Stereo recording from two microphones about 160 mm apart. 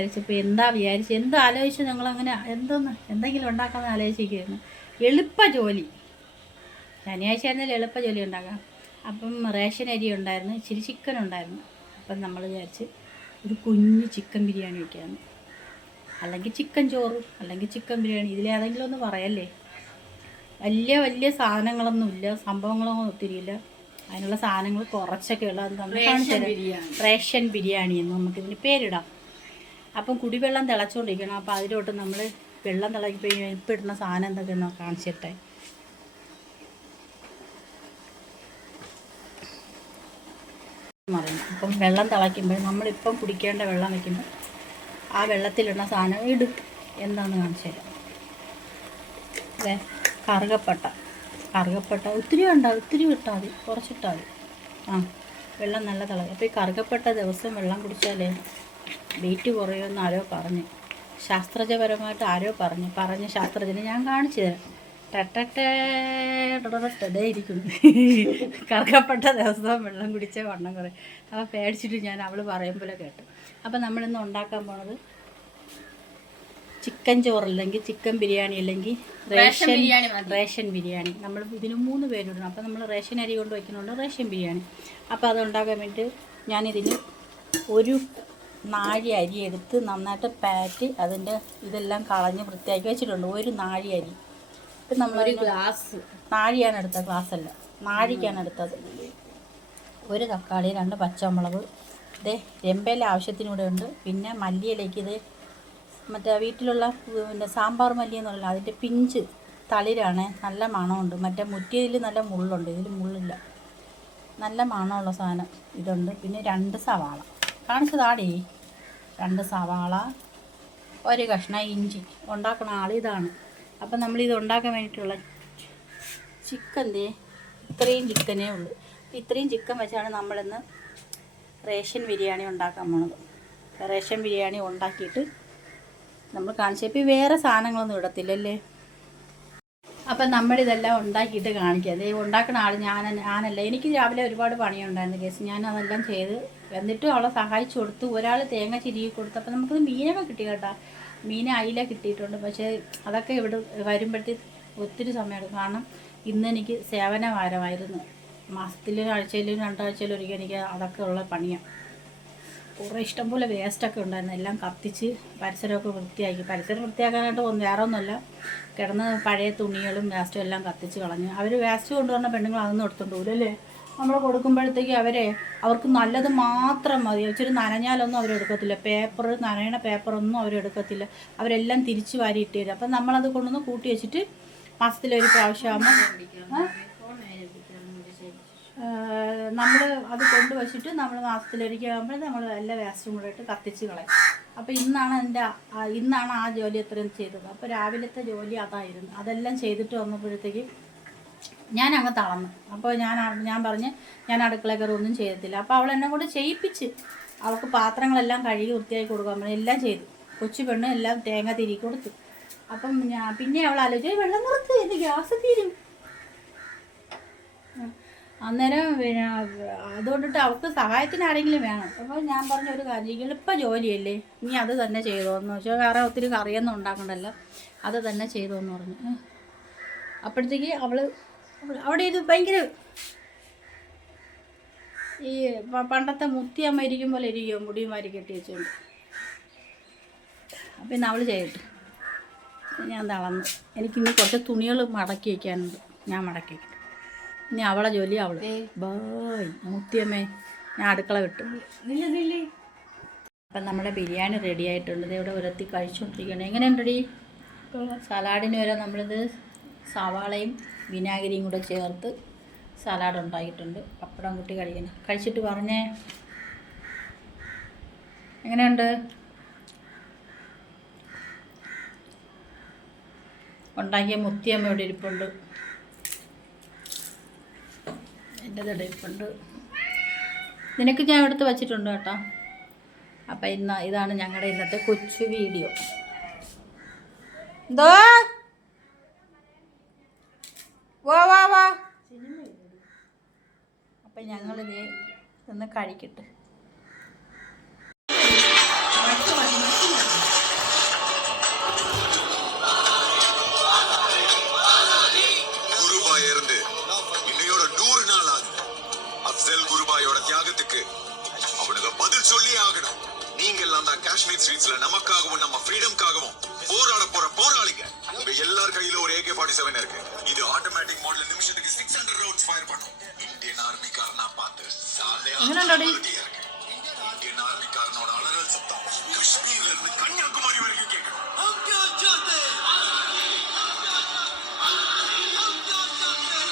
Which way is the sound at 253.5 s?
10° left (ahead or behind).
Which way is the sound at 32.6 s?
5° left (ahead or behind).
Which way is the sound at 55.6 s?
Centre (ahead or behind).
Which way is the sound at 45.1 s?
Centre (ahead or behind).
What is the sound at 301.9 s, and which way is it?
Music, 25° right (ahead or behind).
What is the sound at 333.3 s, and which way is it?
Music, 5° right (ahead or behind).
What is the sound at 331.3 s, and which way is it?
Speech, 25° right (ahead or behind).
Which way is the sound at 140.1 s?
5° right (ahead or behind).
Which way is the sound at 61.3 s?
5° left (ahead or behind).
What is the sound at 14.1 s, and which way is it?
Speech, centre (ahead or behind).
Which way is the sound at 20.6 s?
5° left (ahead or behind).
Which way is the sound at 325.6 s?
65° right (ahead or behind).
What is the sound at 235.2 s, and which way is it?
A woman's voice, centre (ahead or behind).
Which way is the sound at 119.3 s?
5° right (ahead or behind).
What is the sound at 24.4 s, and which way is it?
A woman's voice, centre (ahead or behind).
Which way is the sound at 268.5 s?
10° left (ahead or behind).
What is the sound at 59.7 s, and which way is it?
Speech, 5° left (ahead or behind).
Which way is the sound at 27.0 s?
5° left (ahead or behind).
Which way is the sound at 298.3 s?
5° left (ahead or behind).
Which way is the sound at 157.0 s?
Centre (ahead or behind).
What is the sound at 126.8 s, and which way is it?
A woman's voice, 5° right (ahead or behind).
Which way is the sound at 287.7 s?
5° left (ahead or behind).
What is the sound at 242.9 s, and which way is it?
A woman's voice, 5° right (ahead or behind).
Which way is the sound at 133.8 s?
10° left (ahead or behind).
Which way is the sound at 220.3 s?
Centre (ahead or behind).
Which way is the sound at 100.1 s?
Centre (ahead or behind).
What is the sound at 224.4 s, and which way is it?
A woman's voice, 5° left (ahead or behind).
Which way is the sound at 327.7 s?
65° right (ahead or behind).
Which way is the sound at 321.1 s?
35° right (ahead or behind).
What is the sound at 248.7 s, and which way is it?
A woman's voice, 10° left (ahead or behind).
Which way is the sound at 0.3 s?
10° left (ahead or behind).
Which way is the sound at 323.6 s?
85° right.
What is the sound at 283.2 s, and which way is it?
A man's voice, 5° left (ahead or behind).